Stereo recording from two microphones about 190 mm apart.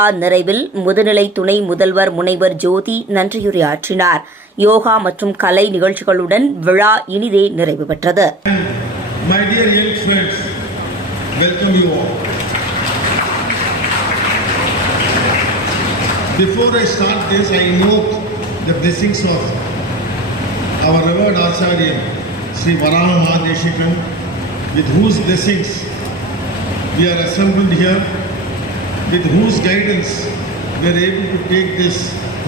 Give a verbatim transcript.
நிறைவில் முதுநிலை துணை முதல்வர் முனைவர் ஜோதி நன்றியுரையாற்றினார். யோகா மற்றும் கலை நிகழ்ச்சிகளுடன் விழா இனிதே நிறைவு பெற்றது. Before I start this, I invoke the blessings of our revered Acharya, Sri Varaha Mahadeshikan, with whose blessings we are assembled here, with whose guidance we are able to take this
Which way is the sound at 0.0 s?
10° right (ahead or behind).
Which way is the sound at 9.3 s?
50° left (ahead or behind).